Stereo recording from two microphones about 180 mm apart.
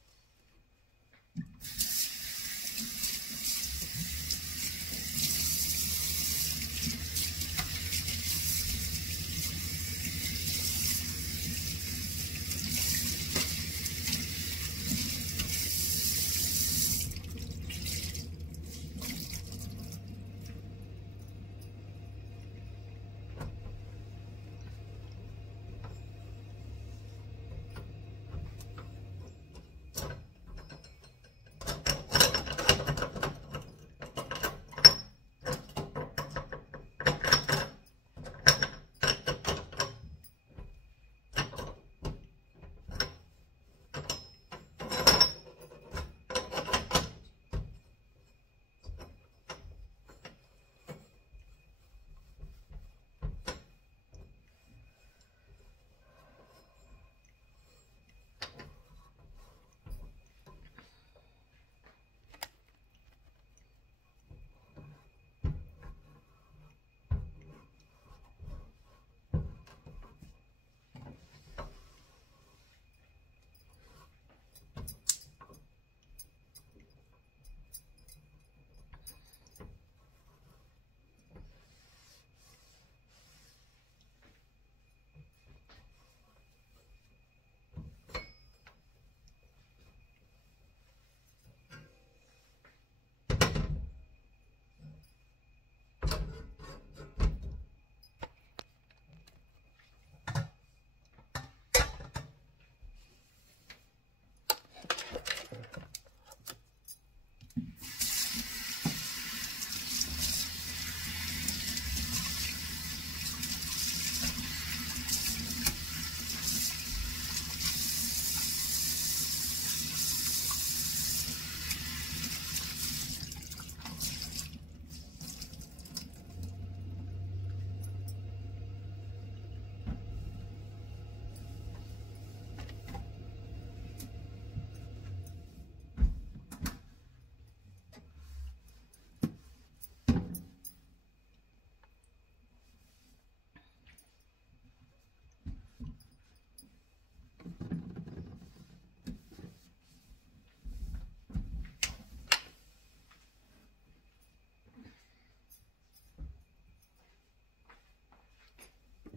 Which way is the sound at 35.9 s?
20° left (ahead or behind).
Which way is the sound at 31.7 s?
20° left (ahead or behind).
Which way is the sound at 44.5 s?
15° left (ahead or behind).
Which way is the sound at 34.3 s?
20° left (ahead or behind).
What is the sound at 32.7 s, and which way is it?
Patter, 20° left (ahead or behind).